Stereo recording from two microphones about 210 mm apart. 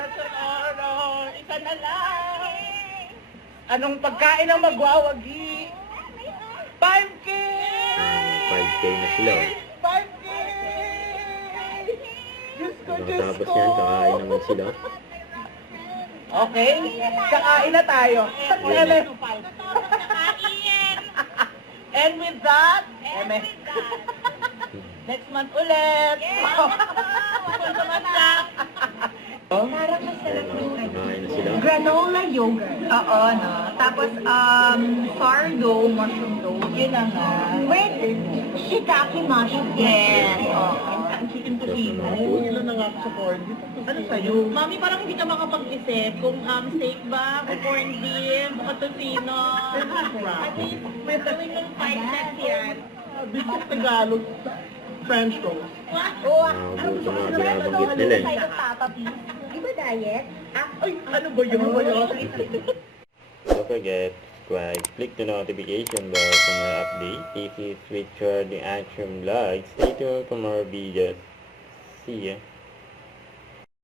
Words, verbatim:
Oh, isa na lang. Anong pagkain ang magwawagi? five K! five K na sila. five K! Diyos ko, Diyos ko. Tapos yan, kakain naman sila. Okay, kakain na tayo. And with that, and with that, next month ulit. Yes, oh, parang masarap yung granola yogurt. Oo, no? Tapos, um, sourdough, mushroom dough. Yun ang, uh, wait, shiitake mushroom. Yes, oo. Ang chicken tocino. Ilan na nga ako sa corn beef. Ano sa'yo? Mami, parang hindi ka makapag-isip kung um, steak ba, o corn beef, o tocino. At least, may gawin ng five sets yan. Beef of Tagalog. French toast. Oh, ano gusto ko na nabanggit nila eh. Di ba diet? Ay, ano ba yun? Don't forget, subscribe, click the notification bell for more updates. If you switch for the action vlog, stay tuned for more videos. See ya.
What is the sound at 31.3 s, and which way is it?
A woman's voice, 20° right (ahead or behind).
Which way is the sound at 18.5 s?
20° right (ahead or behind).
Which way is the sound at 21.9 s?
20° right (ahead or behind).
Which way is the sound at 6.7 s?
20° right (ahead or behind).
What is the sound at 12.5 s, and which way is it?
Speech, 20° right (ahead or behind).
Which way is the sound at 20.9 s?
25° right (ahead or behind).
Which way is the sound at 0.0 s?
20° right (ahead or behind).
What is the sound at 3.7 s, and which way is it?
A woman's voice, 25° right (ahead or behind).